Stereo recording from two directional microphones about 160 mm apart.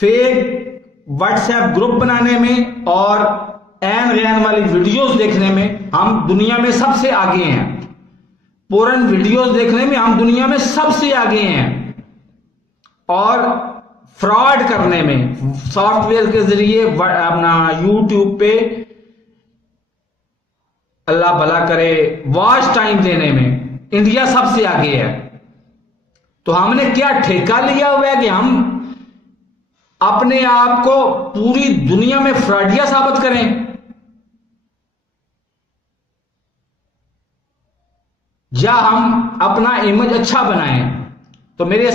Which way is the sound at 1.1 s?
25° left (ahead or behind).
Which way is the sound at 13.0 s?
20° left (ahead or behind).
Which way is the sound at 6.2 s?
20° left (ahead or behind).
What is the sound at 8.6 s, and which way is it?
A man's voice, 20° left (ahead or behind).